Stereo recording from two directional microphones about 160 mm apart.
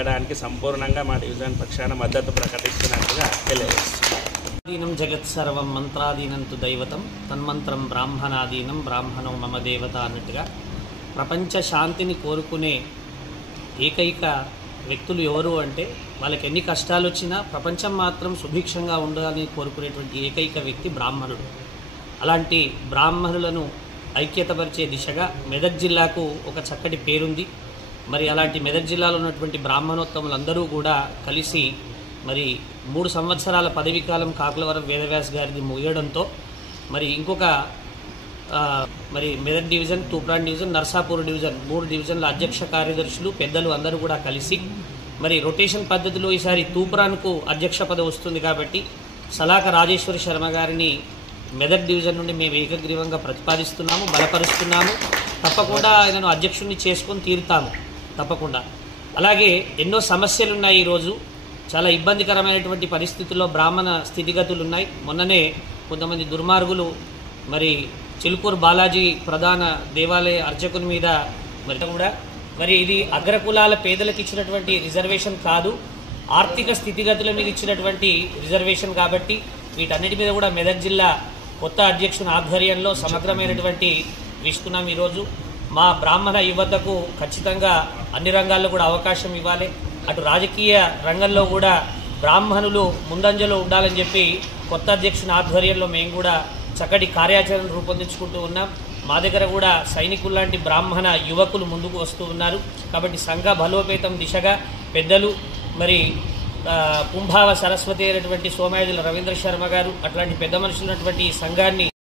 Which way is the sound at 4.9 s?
30° left (ahead or behind).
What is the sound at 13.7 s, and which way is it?
Speech, 35° left (ahead or behind).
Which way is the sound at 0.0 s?
10° left (ahead or behind).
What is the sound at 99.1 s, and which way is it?
A man's voice, 40° left (ahead or behind).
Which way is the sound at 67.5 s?
35° left (ahead or behind).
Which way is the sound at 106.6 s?
40° left (ahead or behind).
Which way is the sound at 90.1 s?
35° left (ahead or behind).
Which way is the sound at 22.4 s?
35° left (ahead or behind).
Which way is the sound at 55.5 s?
35° left (ahead or behind).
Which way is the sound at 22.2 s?
35° left (ahead or behind).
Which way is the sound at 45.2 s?
35° left (ahead or behind).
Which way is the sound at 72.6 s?
50° left (ahead or behind).